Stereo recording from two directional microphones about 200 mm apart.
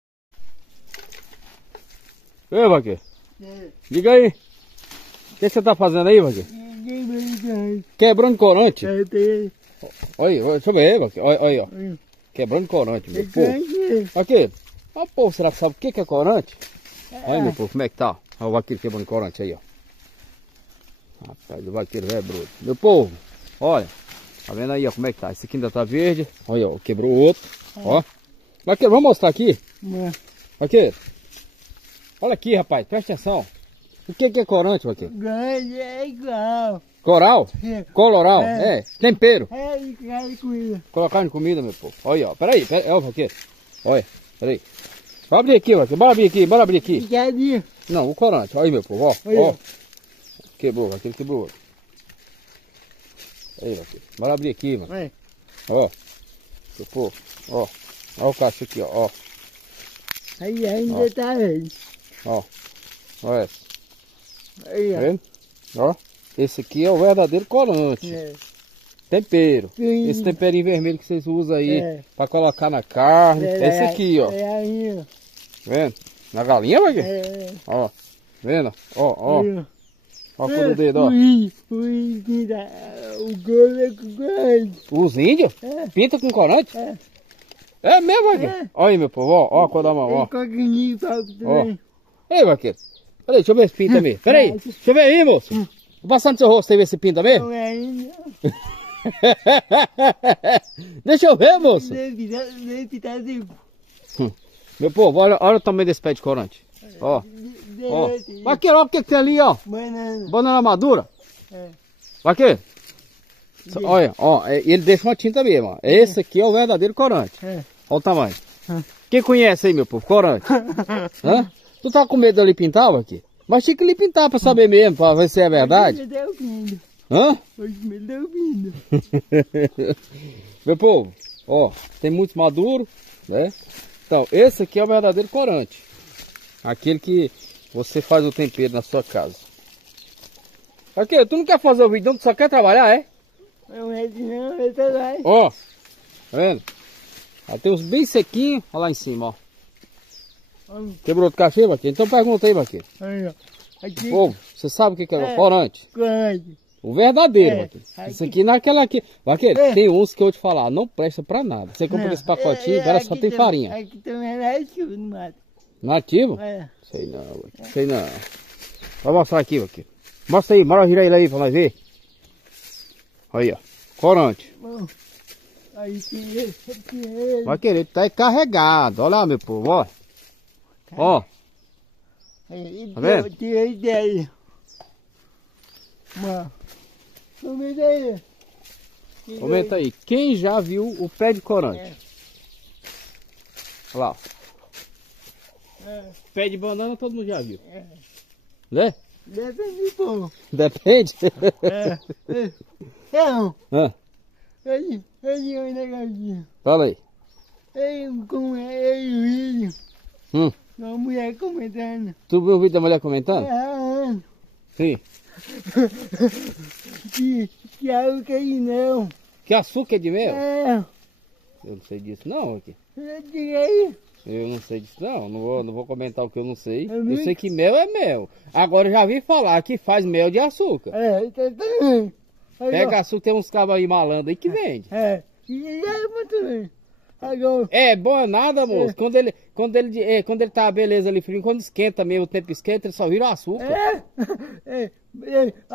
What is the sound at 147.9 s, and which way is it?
Speech, 10° right (ahead or behind).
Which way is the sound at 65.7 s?
30° right (ahead or behind).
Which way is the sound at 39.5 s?
5° left (ahead or behind).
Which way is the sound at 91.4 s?
50° right (ahead or behind).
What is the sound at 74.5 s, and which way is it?
Speech, 10° right (ahead or behind).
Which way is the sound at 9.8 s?
50° right (ahead or behind).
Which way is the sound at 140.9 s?
40° right (ahead or behind).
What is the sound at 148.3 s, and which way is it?
Speech, 5° left (ahead or behind).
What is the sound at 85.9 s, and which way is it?
Speech, 45° right (ahead or behind).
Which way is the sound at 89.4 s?
40° right (ahead or behind).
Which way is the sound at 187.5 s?
25° left (ahead or behind).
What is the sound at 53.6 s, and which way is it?
Speech, 45° right (ahead or behind).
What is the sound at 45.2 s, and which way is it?
Speech, 55° right (ahead or behind).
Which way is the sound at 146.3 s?
45° right (ahead or behind).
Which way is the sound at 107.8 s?
25° left (ahead or behind).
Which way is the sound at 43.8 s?
55° right (ahead or behind).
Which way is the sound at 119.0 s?
5° right (ahead or behind).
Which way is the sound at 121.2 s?
30° right (ahead or behind).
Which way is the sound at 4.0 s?
10° right (ahead or behind).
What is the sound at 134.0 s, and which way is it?
Speech, 50° right (ahead or behind).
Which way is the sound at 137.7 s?
50° right (ahead or behind).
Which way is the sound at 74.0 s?
35° right (ahead or behind).